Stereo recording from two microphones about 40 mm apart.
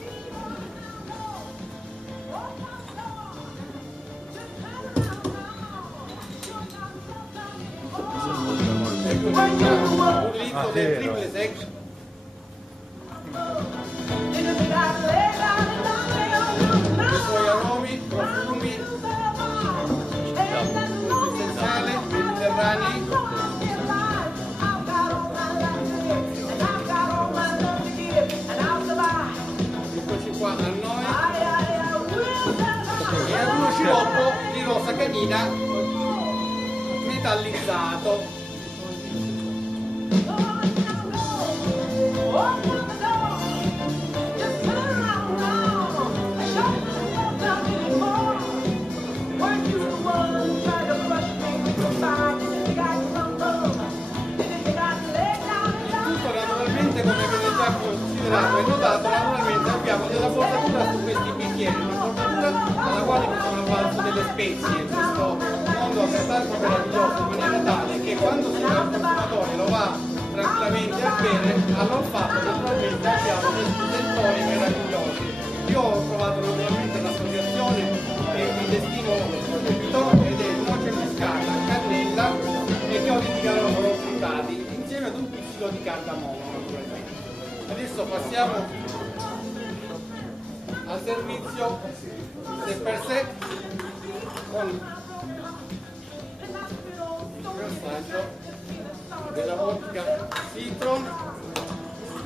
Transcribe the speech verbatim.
Suoi aromi, profumi, essenziali, mediterranei. Eccoci qua a noi. E uno sciroppo di rosa canina metallizzato. Considerato e notato, naturalmente abbiamo della bordatura su questi bicchieri, una bordatura alla quale mi sono avvalso delle spezie. Questo mondo è tanto meraviglioso in maniera tale che quando si va al consumatore lo va tranquillamente a bere, all'olfatto naturalmente abbiamo questi sentori meravigliosi. Io ho provato naturalmente l'associazione e mi destino subito ed è noce moscata, cannella e chiodi di garofalo fruttati insieme ad un pizzico di cardamomo naturalmente. Adesso passiamo al servizio sé per sé con il assaggio della vodka Citron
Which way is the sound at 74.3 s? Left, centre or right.
Centre.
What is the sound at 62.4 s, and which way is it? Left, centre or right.
Chatter, centre.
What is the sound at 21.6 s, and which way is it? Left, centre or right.
Music, centre.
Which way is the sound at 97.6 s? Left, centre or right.
Centre.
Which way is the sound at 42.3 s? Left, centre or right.
Centre.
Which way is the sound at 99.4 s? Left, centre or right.
Centre.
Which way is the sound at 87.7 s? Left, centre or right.
Centre.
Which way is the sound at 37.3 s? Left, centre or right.
Centre.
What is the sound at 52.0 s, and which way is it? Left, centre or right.
Music, centre.